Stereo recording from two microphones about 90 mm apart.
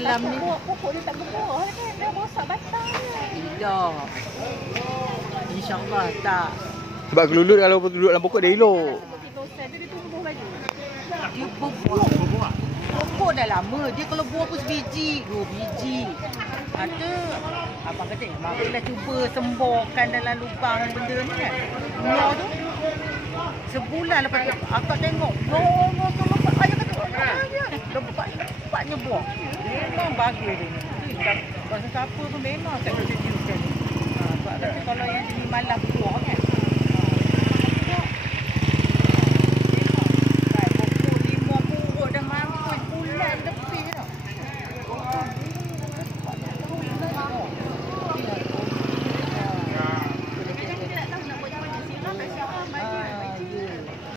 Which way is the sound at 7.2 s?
50° left (ahead or behind).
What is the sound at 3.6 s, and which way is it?
Speech, 5° left (ahead or behind).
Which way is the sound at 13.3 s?
10° right (ahead or behind).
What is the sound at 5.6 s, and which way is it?
Speech, 5° right (ahead or behind).